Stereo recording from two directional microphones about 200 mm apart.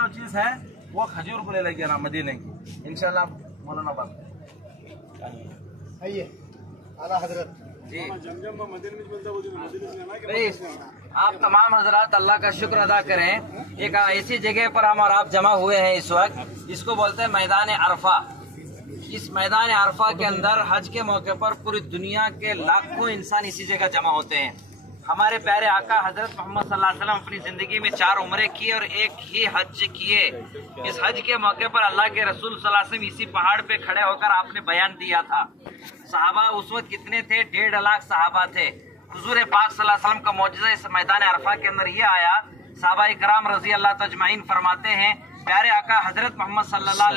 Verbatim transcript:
चीज है वो खजूर को ले लेके आना मदीने की इंशाल्लाह। मौलाना बात आइए आला हजरत जी आप तमाम हजरात अल्लाह का शुक्र अदा करें। एक ऐसी जगह पर हम और आप जमा हुए हैं इस वक्त, इसको बोलते हैं मैदान अरफा। इस मैदान अरफा के अंदर हज के मौके पर पूरी दुनिया के लाखों इंसान इसी जगह जमा होते हैं। हमारे प्यारे आका हजरत मोहम्मद सल्लल्लाहु अलैहि वसल्लम अपनी जिंदगी में चार उम्रे किए और एक ही हज किए। इस हज के मौके पर अल्लाह के रसूल सल्लल्लाहु अलैहि वसल्लम इसी पहाड़ पे खड़े होकर आपने बयान दिया था। सहाबा उस वक्त कितने थे? डेढ़ लाख सहाबा थे। हुजूर पाक सल्लल्लाहु अलैहि वसल्लम का मौजज़ा इस मैदान अरफा के अंदर ये आया। सहाबा इकराम रजी अल्लाह तजमाइन फरमाते हैं प्यारे आका हजरत मोहम्मद सल्लल्लाहु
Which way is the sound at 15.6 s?
30° right (ahead or behind).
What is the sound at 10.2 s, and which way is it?
A man's voice, 50° right (ahead or behind).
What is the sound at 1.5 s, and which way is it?
A man's voice, 50° right (ahead or behind).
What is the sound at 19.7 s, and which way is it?
A man's voice, 25° right (ahead or behind).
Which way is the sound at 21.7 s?
50° right (ahead or behind).